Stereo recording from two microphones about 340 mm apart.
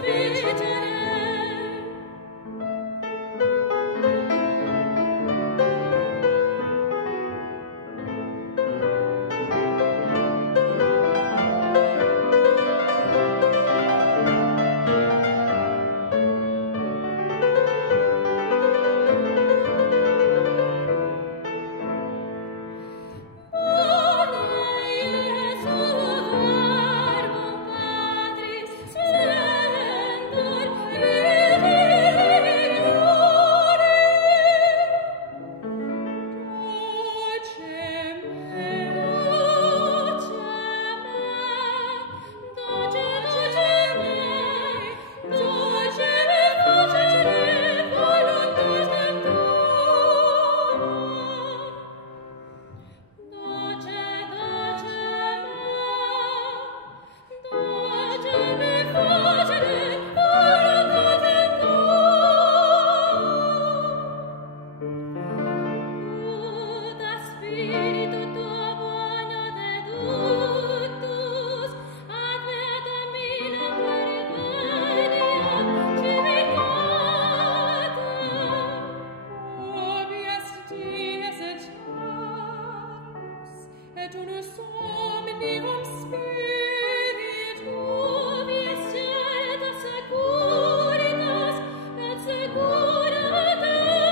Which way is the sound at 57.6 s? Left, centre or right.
Left.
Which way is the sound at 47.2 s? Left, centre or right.
Left.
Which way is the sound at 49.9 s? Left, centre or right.
Left.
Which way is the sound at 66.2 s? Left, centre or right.
Left.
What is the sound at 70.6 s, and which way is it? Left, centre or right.
Music, left.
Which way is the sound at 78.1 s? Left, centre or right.
Left.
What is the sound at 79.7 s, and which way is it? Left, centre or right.
Music, right.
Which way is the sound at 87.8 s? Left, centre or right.
Left.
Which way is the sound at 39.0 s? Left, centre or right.
Left.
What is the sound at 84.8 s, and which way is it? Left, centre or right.
Music, right.